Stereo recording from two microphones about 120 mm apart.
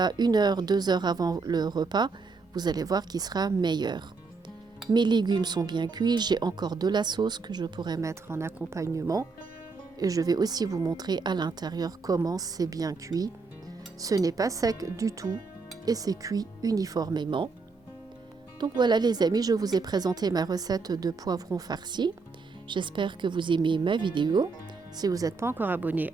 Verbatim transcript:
une heure, deux heures avant le repas, vous allez voir qu'il sera meilleur. Mes légumes sont bien cuits, j'ai encore de la sauce que je pourrais mettre en accompagnement. Et je vais aussi vous montrer à l'intérieur comment c'est bien cuit. Ce n'est pas sec du tout et c'est cuit uniformément. Donc voilà les amis, je vous ai présenté ma recette de poivrons farcis. J'espère que vous aimez ma vidéo. Si vous n'êtes pas encore abonné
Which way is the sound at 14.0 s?
30° right (ahead or behind).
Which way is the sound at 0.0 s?
35° right (ahead or behind).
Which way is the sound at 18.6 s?
35° right (ahead or behind).